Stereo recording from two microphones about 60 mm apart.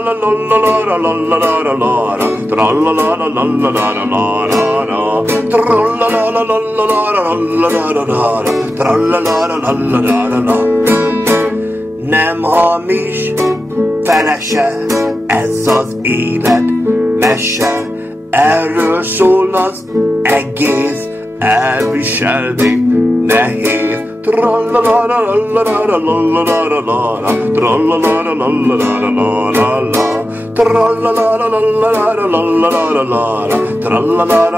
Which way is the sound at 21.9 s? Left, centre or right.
Right.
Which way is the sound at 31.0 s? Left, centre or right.
Right.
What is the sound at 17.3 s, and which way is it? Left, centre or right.
Music, right.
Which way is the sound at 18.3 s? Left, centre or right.
Right.